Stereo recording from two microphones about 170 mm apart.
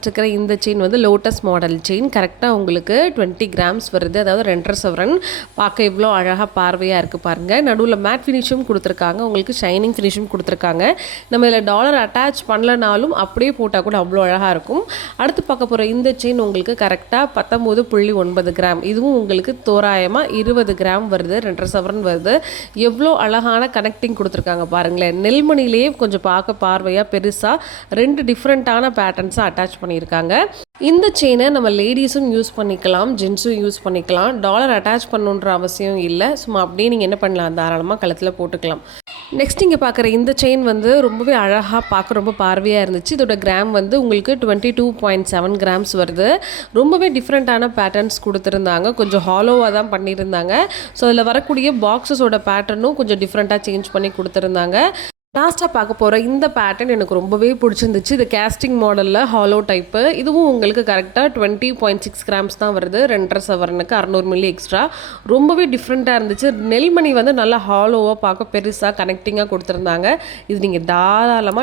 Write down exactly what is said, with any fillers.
இருக்கிற இந்த செயின் வந்து லோட்டஸ் மாடல் செயின் கரெக்டாக உங்களுக்கு டுவெண்ட்டி கிராம்ஸ் வருது. அதாவது ரெண்டரை சவரன். பார்க்க இவ்வளோ அழகாக பார்வையாக இருக்குது பாருங்கள். நடுவில் மேட் ஃபினிஷும் கொடுத்துருக்காங்க, உங்களுக்கு ஷைனிங் ஃபினிஷும் கொடுத்துருக்காங்க. நம்ம இதில் டாலர் அட்டாச் பண்ணலனாலும் அப்படியே போட்டால் கூட அவ்வளோ அழகாக இருக்கும். அடுத்து பார்க்க போகிற இந்த செயின் உங்களுக்கு கரெக்டாக பத்தொம்போது புள்ளி ஒன்பது கிராம். இதுவும் உங்களுக்கு தோராயமாக இருபது கிராம் வருது, ரெண்டரை சவரன் வருது. எவ்வளோ அழகான கனெக்டிங் கொடுத்துருக்காங்க பாருங்களேன். நெல்மணிலேயே கொஞ்சம் பார்க்க பார்வையாக பெருசாக ரெண்டு டிஃப்ரெண்ட்டான பேட்டர்ன்ஸாக அட்டாச் பண்ணி இருக்காங்க. இந்த செயினை நம்ம லேடிஸும் யூஸ் பண்ணிக்கலாம், ஜென்ஸும் யூஸ் பண்ணிக்கலாம். டாலர் அட்டாச் பண்ணணுன்ற அவசியம் இல்லை. சும்மா அப்படியே நீங்கள் என்ன பண்ணலாம், தாராளமாக கழுத்தில் போட்டுக்கலாம். நெக்ஸ்ட் இங்கே பார்க்குற இந்த செயின் வந்து ரொம்பவே அழகாக பார்க்க ரொம்ப பார்வையாக இருந்துச்சு. இதோட கிராம் வந்து உங்களுக்கு twenty two point seven grams வருது. ரொம்பவே டிஃப்ரெண்ட்டான பேட்டர்ன்ஸ் கொடுத்துருந்தாங்க, கொஞ்சம் ஹாலோவாக தான் பண்ணியிருந்தாங்க. ஸோ அதில் வரக்கூடிய பாக்ஸஸோட பேட்டர்னும் கொஞ்சம் டிஃப்ரெண்ட்டாக சேஞ்ச் பண்ணி கொடுத்துருந்தாங்க. லாஸ்ட்டாக பார்க்க போகிற இந்த பேட்டர்ன் எனக்கு ரொம்பவே பிடிச்சிருந்துச்சு. இது கேஸ்டிங் மாடலில் ஹாலோ டைப்பு. இதுவும் உங்களுக்கு கரெக்டாக டுவெண்ட்டி பாயிண்ட் சிக்ஸ் கிராம்ஸ் தான் வருது. ரெண்டரை சவரனுக்கு அறநூறு மில்லி எக்ஸ்ட்ரா. ரொம்பவே டிஃப்ரெண்ட்டாக இருந்துச்சு. நெல்மணி வந்து நல்லா ஹாலோவாக பார்க்க பெருசாக கனெக்டிங்காக கொடுத்துருந்தாங்க. இது நீங்கள் தாராளமாக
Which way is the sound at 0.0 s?
55° right (ahead or behind).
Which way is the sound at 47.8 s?
45° right (ahead or behind).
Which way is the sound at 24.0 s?
50° right (ahead or behind).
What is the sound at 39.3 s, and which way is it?
A woman's voice, 55° right (ahead or behind).